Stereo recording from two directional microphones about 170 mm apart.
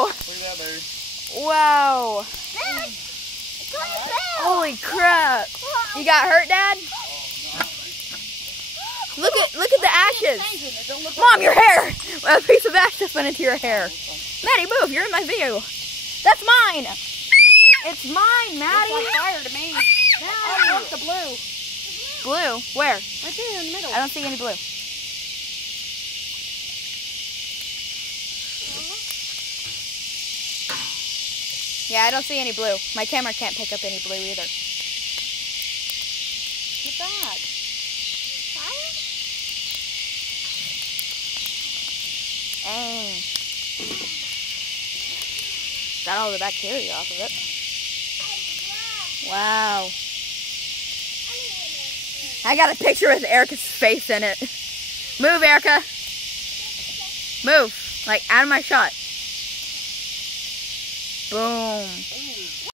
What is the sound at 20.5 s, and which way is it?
Dog, 15° left (ahead or behind).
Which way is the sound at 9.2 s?
25° right (ahead or behind).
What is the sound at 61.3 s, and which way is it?
Speech, 5° left (ahead or behind).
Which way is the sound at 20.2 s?
30° left (ahead or behind).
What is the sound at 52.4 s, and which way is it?
Speech, 15° right (ahead or behind).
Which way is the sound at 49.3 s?
25° right (ahead or behind).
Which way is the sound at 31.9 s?
10° left (ahead or behind).